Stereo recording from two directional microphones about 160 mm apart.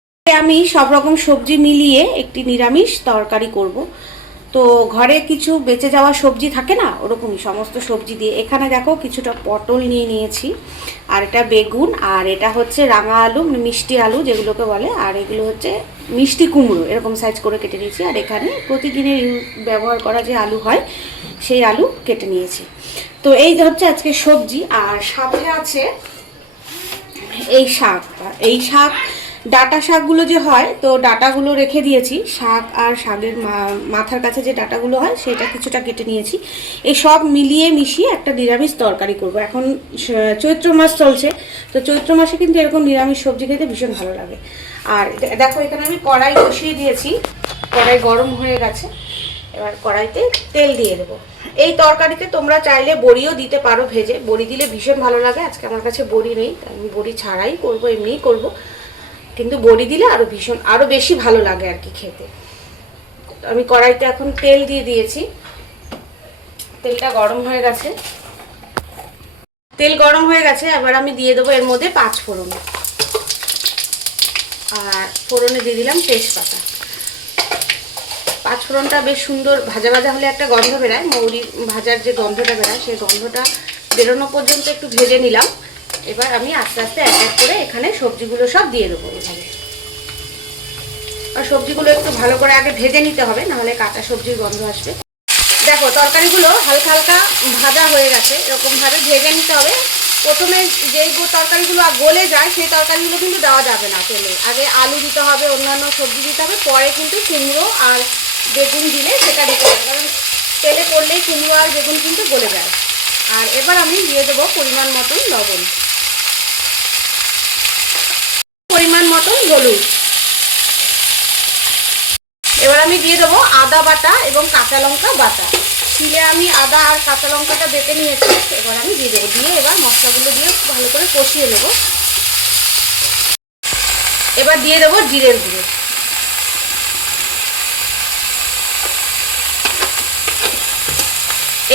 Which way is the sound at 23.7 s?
40° right (ahead or behind).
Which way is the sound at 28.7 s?
45° right (ahead or behind).